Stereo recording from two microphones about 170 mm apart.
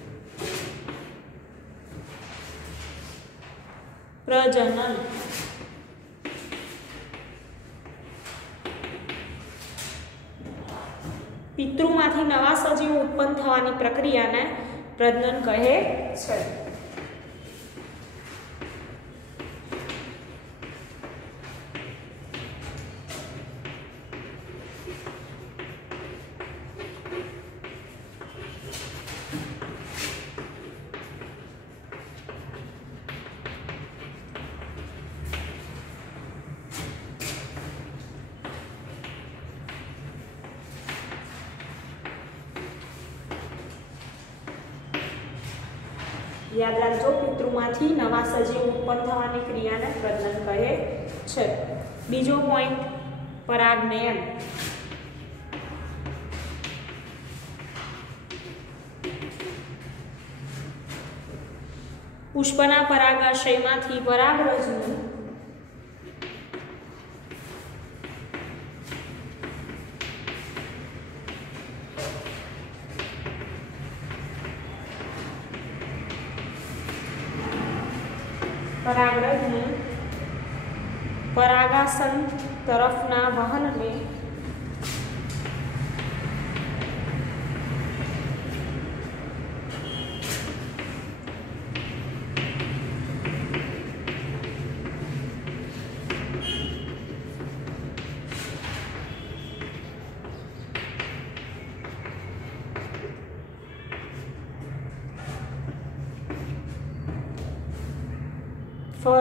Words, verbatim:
प्रजनन, पितृमांथी नवा सजीव उत्पन्न थवानी प्रक्रियाने प्रजनन कहे छे। याद राखजो, पितृमांथी नवा सजीव उत्पन्न थवानी क्रियाने प्रजनन कहे छे। बीजो पॉइंट परागनयन। पुष्पना परागाशयमांथी परागरजनु परागरजनु परागासन तरफना वहनने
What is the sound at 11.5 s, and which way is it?
A woman's voice, 40° left (ahead or behind).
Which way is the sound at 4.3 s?
35° left (ahead or behind).